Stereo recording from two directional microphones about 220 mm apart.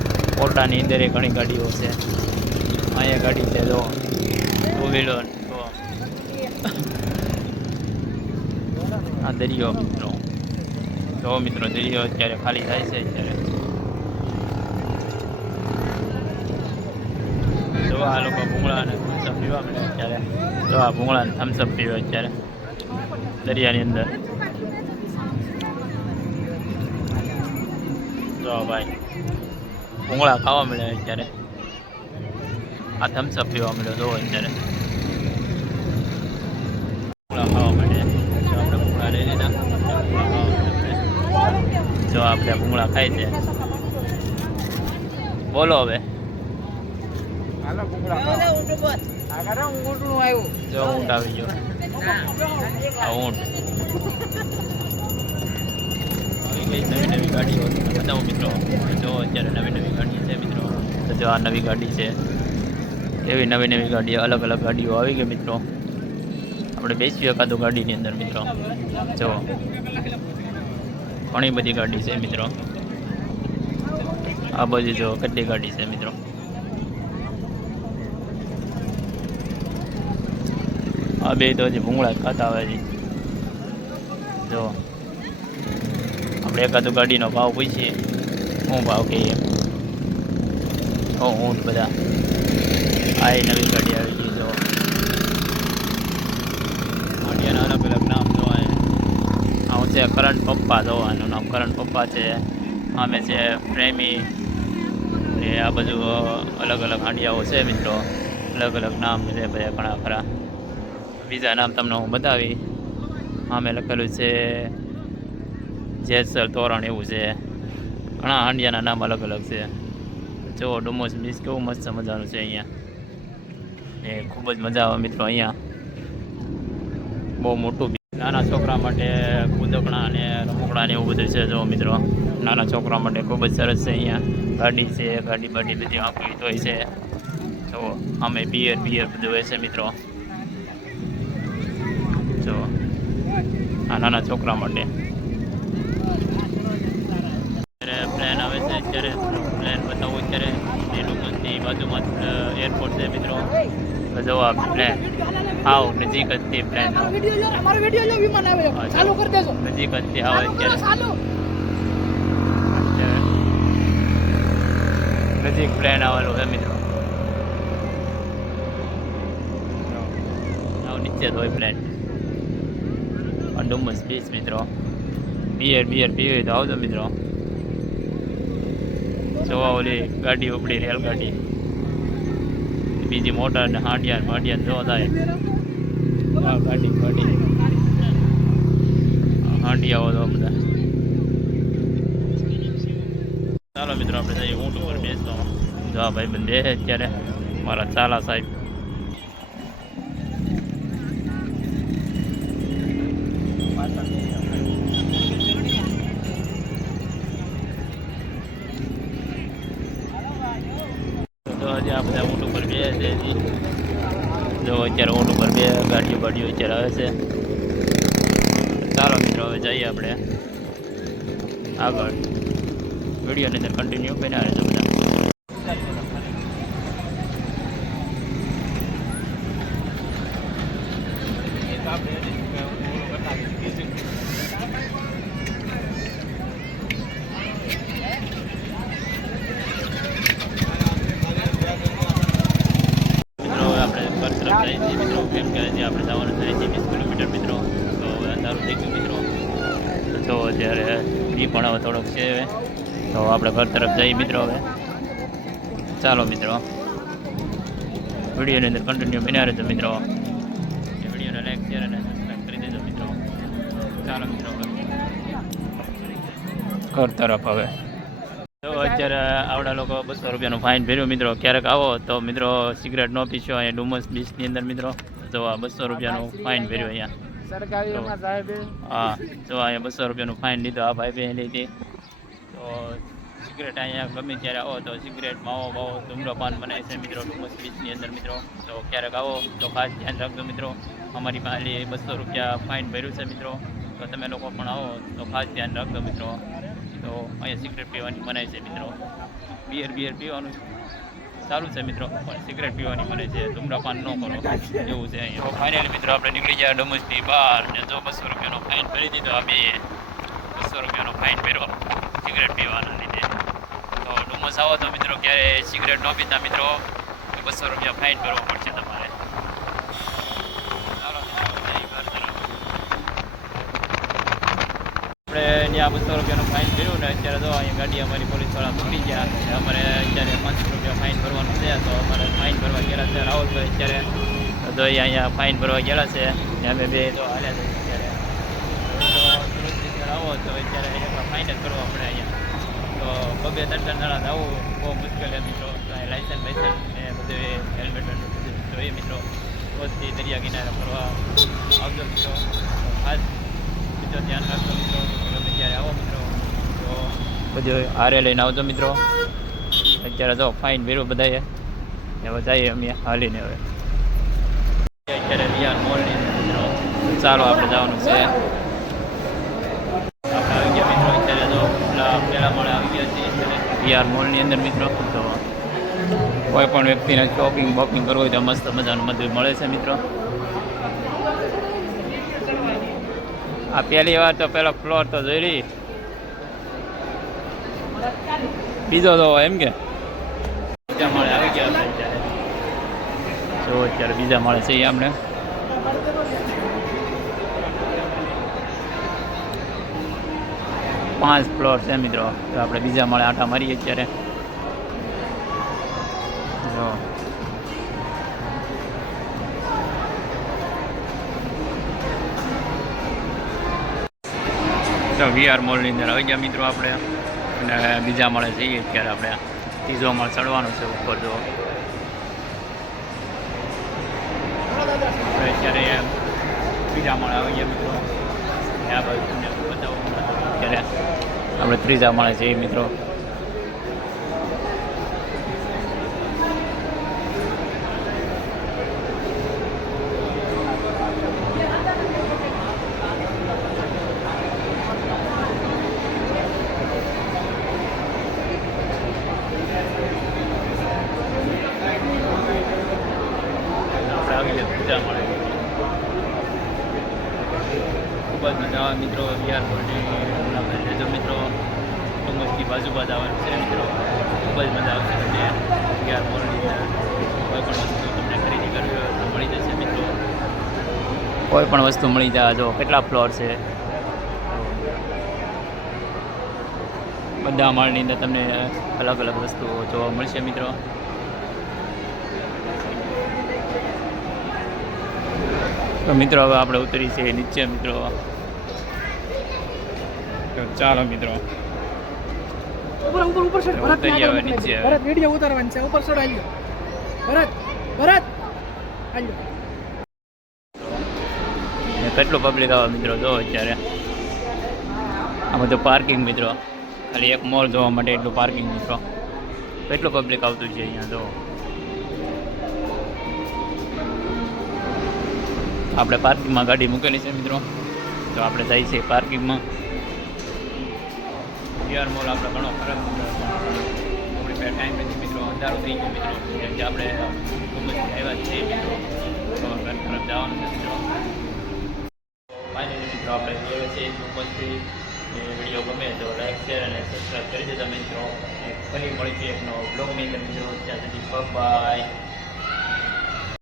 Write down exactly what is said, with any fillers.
કોટાની અંદર ઘણી ગાડીઓ છે. અહીંયા ગાડી છે જો ટુ વ્હીલર. તો આ દરિયો મિત્રો, જો મિત્રો દરિયો અત્યારે ખાલી થાય છે. અત્યારે જો આ લોકો ભૂંગળા અને થમ્સઅપ પીવા મળે અત્યારે. જો આ ભૂંગળા અને થમ્સઅપ પીવે અત્યારે દરિયાની અંદર. જો ભાઈ ભૂંગળા ખાવા મળે અત્યારે. આ થમ્સઅપ પીવા મળ્યો જો અત્યારે ભૂંગળા ખાવા મળે. જો આપણે ભૂંગળા લઈ લીધા. જો આપણે ભૂંગળા ખાય છે. બોલો હવે જો ઊંટ આવી ગયો. આ ઊંટ આવી ગઈ. નવી નવી ગાડીઓ બતાવું મિત્રો. જો અત્યારે નવી નવી ગાડી છે મિત્રો. તો જો આ નવી ગાડી છે. એવી નવી નવી ગાડીઓ અલગ અલગ ગાડીઓ આવી ગઈ મિત્રો. આપણે બેસીએ એકાદો ગાડીની અંદર મિત્રો. જો ઘણી બધી ગાડી છે મિત્રો. આ બધી જો કેટલી ગાડી છે મિત્રો. આ બે તો હજી ભૂંગળા ખાતા આવે છે. જો આપણે એકાદું ગાડીનો ભાવ પૂછીએ. શું ભાવ કહીએ? ઓ ઊંટ બધા. આ નવી ગાડી આવી ગઈ. જો ઊંટિયાના અલગ અલગ નામ જોવાય. આવું છે કરંટ પપ્પા. જોવાનું નામ કરંટ પપ્પા છે. આમે છે પ્રેમી. એ આ બધું અલગ અલગ હાંડિયાઓ છે મિત્રો. અલગ અલગ નામ છે બધા ઘણા ખરા. બીજા નામ તમને હું બતાવી. આમે લખેલું છે જેસલ તોરણ એવું છે. ઘણા હાંડિયાના નામ અલગ અલગ છે. જો ડુમસ બીચ કેવું મસ્ત મજાનું છે અહીંયા. એ ખૂબ જ મજા આવે મિત્રો. અહીંયા બહુ મોટું નાના છોકરા માટે કૂદકણા અને રમકડા ને એવું બધું છે. જો મિત્રો નાના છોકરા માટે ખૂબ જ સરસ છે. અહીંયા ગાડી છે. ગાડી બાડી બધી આંકડી હોય છે. જો અમે બિયર બિયર બધું હોય છે મિત્રો. જો આ નાના છોકરા માટે પ્લેન આવે છે. અત્યારે પ્લેન બતાવું. અત્યારે એની બાજુમાં એરપોર્ટ છે મિત્રો. જો આ પ્લેન આવ નજીક જ તે પ્લેન નજીક જ તે આવે અત્યારે. નજીક પ્લેન આવેલું છે મિત્રો. નીચે જ હોય પ્લેન. ડુમસ બીચ મિત્રો. બિયર બિયર પીવી તો આવજો મિત્રો. જોવા ઓલી ગાડી ઉપડી રેલગાડી. બીજી મોટર ને હાંડિયા હાંડિયા જોવા થાય. ગાડી ગાડી હાંડિયાઓ તો બધા. ચાલો મિત્રો આપણે જઈએ ઊંટ ઉપર બેસતો. જો આ ભાઈ બંધ બેસે અત્યારે મારા ચાલા સાહેબ. હજી આ બધા ઊંટ ઉપર બે છે. જો અત્યારે ઊંટ ઉપર બે ગાડીઓ બાડીઓ અત્યારે આવે છે. ચાલો મિત્રો હવે જઈએ આપણે આગળ. વિડીયોની અંદર કન્ટિન્યુ બન્યા રહેજો બધા. મિત્રો કેમ કે હજી આપણે જવાનું થાય છે વીસ કિલોમીટર મિત્રો. તો હવે અંધારું થઈ ગયું મિત્રો. તો અત્યારે એ પણ હવે થોડોક છે. તો આપણે ઘર તરફ જઈએ મિત્રો. હવે ચાલો મિત્રો વિડીયોની અંદર કન્ટિન્યુ બન્યા રહેજો મિત્રો. એ વિડીયોને લાઈક શેર અને સબસ્ક્રાઈબ કરી દેજો મિત્રો. ચાલો મિત્રો ઘર તરફ હવે. તો અત્યારે આવડા લોકો બસો રૂપિયાનું ફાઇન ભર્યું મિત્રો. ક્યારેક આવો તો મિત્રો સિગરેટ ન પીશો અહીંયા ડુમસ બીચની અંદર મિત્રો. તો આ બસો રૂપિયાનું ફાઇન ભર્યું અહીંયા. હા તો અહીંયા બસો રૂપિયાનું ફાઇન લીધો. આ ભાઈ બહેન લીધી. તો સિગરેટ અહીંયા ગમે ત્યારે આવો તો સિગરેટ માવો બાવો ધૂમ્રપાન બનાવે છે મિત્રો ડુમસ બીચની અંદર મિત્રો. તો ક્યારેક આવો તો ખાસ ધ્યાન રાખજો મિત્રો. અમારી પાસે બસો રૂપિયા ફાઇન ભર્યું છે મિત્રો. તો તમે લોકો પણ આવો તો ખાસ ધ્યાન રાખજો મિત્રો. તો અહીંયા સિગરેટ પીવાની મનાય છે મિત્રો. બિયર બિયર પીવાનું સારું છે મિત્રો, પણ સિગરેટ પીવાની મને છે, ધૂમ્રપાન ન કરો એવું છે અહીંયા. તો ફાઇનલી મિત્રો આપણે નીકળી ગયા ડુમસથી બહાર ને જો બસો રૂપિયાનો ફાઇન ભરી દીધો. આ બે બસો રૂપિયાનો ફાઇન ભર્યો સિગરેટ પીવાના લીધે. તો ડુમસ આવો તો મિત્રો ક્યારે સિગરેટ ન પીતા મિત્રો તો બસો રૂપિયા ફાઇન ભરવો પડશે તમારે. ચાલો આપણે ત્યાં બસો રૂપિયાનું ફાઇન ભર્યું ને અત્યારે તો અહીંયા ગાડી અમારી પોલીસવાળા પકડી ગયા. અમારે અત્યારે પાંચસો રૂપિયા ફાઇન ભરવાનું છે. તો અમારે ફાઇન ભરવા ગયેલા છે રાહુલભાઈ અત્યારે. તો એ અહીંયા ફાઇન ભરવા ગયેલા છે. અમે બે તો હાલ્યા છે અત્યારે. તો સુરતથી આવો તો અત્યારે અહીંયા ફાઇન જ કરવો આપણે અહીંયા. તો બબે ત્રણ ત્રણ જણા આવું બહુ મુશ્કેલ છે મિત્રો. લાઇસન્સ લાઇસન્સ ને બધું હેલ્મેટ બધું જોઈએ મિત્રો. રોજથી દરિયા કિનારે ફરવા આવજો મિત્રો. ખાસ મિત્રો ધ્યાન રાખજો મિત્રો. ગમે ત્યારે આવો મિત્રો તો બધું હારે લઈને આવજો મિત્રો. અત્યારે તો ફાઇન ભર્યું બધાએ ને બધાએ અમે હાલીને હવે અત્યારે રિયાન મોલની મિત્રો. ચાલો આપણે જવાનું છે. આપણે આવી ગયા મિત્રો અત્યારે તો પેલા પહેલા માળે આવી ગયા છીએ રિયાન મોલની અંદર મિત્રો. તો કોઈ પણ વ્યક્તિને શોપિંગ બોપિંગ કરવું હોય તો મસ્ત મજાનું બધું મળે છે મિત્રો. આ પહેલી વાર તો પેલો ફ્લોર તો જોઈ રહી, બીજો તો એમ કે બીજા માળે આવી ગયા અત્યારે. જો અત્યારે બીજા માળે છે આપણે. પાંચ ફ્લોર છે મિત્રો. તો આપણે બીજા માળે આટા મારીએ અત્યારે. જો તો વીઆર મોલની અંદર આવી ગયા મિત્રો આપણે. અને બીજા માળે જઈએ અત્યારે આપણે. ત્રીજો માળ ચડવાનું છે ઉપર. જો અત્યારે બીજા માળે આવી ગયા મિત્રો. આ બાજુ તમને બતાવો અત્યારે આપણે ત્રીજા માળે જઈએ મિત્રો. ખૂબ જ મજા આવે મિત્રો. બિહાર મોલની મુલાકાત લેજો મિત્રો. ડુમસની બાજુ બાજુ આવવાનું છે મિત્રો. ખૂબ જ મજા આવશે તમને. બિહાર મોલની કોઈ પણ વસ્તુ તમને ખરીદી કરવી હોય તો મળી જશે મિત્રો. કોઈ પણ વસ્તુ મળી જાય. જો કેટલા ફ્લોર છે. બધા માળની અંદર તમને અલગ અલગ વસ્તુઓ જોવા મળશે મિત્રો. તો મિત્રો હવે આપણે ઉતરી છે નીચે મિત્રો. તો ચાલો મિત્રો ઉપર ઉપર ઉપર સર ભરત આવે નીચે. ભરત વિડિયો ઉતારવાનું છે. ઉપર સર આલ્યો ભરત ભરત આલ્યો. કેટલું પબ્લિક આવે મિત્રો. જો અત્યારે આ બધું પાર્કિંગ મિત્રો. ખાલી એક મોલ જોવા માટે એટલું પાર્કિંગ મિત્રો. કેટલું પબ્લિક આવતું છે અહીંયા. જો આપણે પાર્કિંગમાં ગાડી મૂકેલી છે મિત્રો. તો આપણે જઈએ છીએ પાર્કિંગમાં. વીઆર મોલ આપણે ઘણો ખરાબ મિત્રો. આપણી પાસે ટાઈમ નથી મિત્રો. અંધારું થઈ ગયું મિત્રો. જેમ કે આપણે આવ્યા છીએ મિત્રો. ઘર તરફ જવાનું છે મિત્રો. ફાઇનલી મિત્રો આપણે આવ્યા છીએ ડુમસથી. વિડીયો ગમે તો લાઈક શેર અને સબસ્ક્રાઈબ કરી દેજો મિત્રો. ફરી મળી છે એકનો બ્લોગની અંદર મિત્રો. ત્યાં સુધી બાય.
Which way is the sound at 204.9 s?
30° right (ahead or behind).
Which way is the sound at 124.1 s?
10° right (ahead or behind).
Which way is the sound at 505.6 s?
10° right (ahead or behind).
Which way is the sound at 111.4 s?
Centre (ahead or behind).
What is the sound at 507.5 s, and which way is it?
Speech, 35° right (ahead or behind).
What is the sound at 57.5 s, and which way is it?
Speech, 45° right (ahead or behind).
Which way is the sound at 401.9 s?
15° right (ahead or behind).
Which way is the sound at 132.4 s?
20° right (ahead or behind).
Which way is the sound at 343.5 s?
5° right (ahead or behind).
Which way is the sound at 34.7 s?
45° left (ahead or behind).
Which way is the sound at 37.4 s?
5° right (ahead or behind).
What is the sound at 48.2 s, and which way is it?
Speech, 45° right (ahead or behind).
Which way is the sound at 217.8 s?
55° right (ahead or behind).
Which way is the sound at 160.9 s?
20° right (ahead or behind).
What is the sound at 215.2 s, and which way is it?
Speech, 20° right (ahead or behind).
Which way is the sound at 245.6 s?
5° right (ahead or behind).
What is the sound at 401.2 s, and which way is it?
Speech, 10° right (ahead or behind).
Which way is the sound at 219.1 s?
35° right (ahead or behind).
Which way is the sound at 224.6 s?
30° left (ahead or behind).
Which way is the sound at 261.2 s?
Centre (ahead or behind).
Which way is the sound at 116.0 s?
10° right (ahead or behind).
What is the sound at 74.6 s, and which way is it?
Speech, 5° right (ahead or behind).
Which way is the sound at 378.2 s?
25° right (ahead or behind).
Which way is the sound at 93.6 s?
25° left (ahead or behind).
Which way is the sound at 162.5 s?
15° left (ahead or behind).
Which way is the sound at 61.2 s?
10° right (ahead or behind).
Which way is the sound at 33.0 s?
5° right (ahead or behind).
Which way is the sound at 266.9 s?
20° right (ahead or behind).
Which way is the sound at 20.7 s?
5° right (ahead or behind).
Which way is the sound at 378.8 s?
5° right (ahead or behind).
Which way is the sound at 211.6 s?
Centre (ahead or behind).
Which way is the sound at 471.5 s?
15° right (ahead or behind).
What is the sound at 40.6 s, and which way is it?
Vehicle, 50° right (ahead or behind).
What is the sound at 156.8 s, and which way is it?
Speech, 40° left (ahead or behind).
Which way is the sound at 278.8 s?
Centre (ahead or behind).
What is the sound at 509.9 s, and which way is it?
Speech, 15° right (ahead or behind).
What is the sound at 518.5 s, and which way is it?
Speech, 15° right (ahead or behind).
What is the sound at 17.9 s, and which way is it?
Speech, centre (ahead or behind).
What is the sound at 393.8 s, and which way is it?
Speech, 10° right (ahead or behind).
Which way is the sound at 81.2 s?
Centre (ahead or behind).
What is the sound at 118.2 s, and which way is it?
Speech, centre (ahead or behind).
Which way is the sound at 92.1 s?
45° left (ahead or behind).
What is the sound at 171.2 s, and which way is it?
Speech, 10° right (ahead or behind).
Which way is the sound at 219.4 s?
Centre (ahead or behind).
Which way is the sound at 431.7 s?
15° right (ahead or behind).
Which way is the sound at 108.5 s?
5° right (ahead or behind).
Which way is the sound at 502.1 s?
10° right (ahead or behind).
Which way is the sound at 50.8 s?
10° right (ahead or behind).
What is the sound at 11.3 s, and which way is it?
Speech, 5° right (ahead or behind).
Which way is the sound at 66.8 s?
15° right (ahead or behind).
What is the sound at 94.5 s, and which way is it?
Engine, centre (ahead or behind).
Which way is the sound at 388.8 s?
15° right (ahead or behind).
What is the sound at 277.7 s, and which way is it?
Speech, 20° left (ahead or behind).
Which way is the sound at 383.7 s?
10° right (ahead or behind).